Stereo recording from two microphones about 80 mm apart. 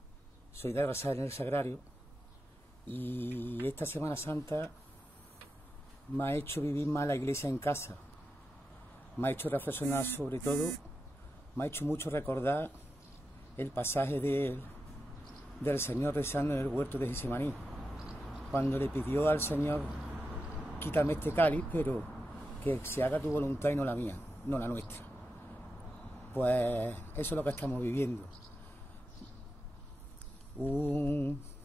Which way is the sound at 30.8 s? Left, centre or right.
Left.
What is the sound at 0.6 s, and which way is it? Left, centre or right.
Speech, left.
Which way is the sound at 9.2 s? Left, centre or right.
Left.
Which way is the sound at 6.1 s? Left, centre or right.
Left.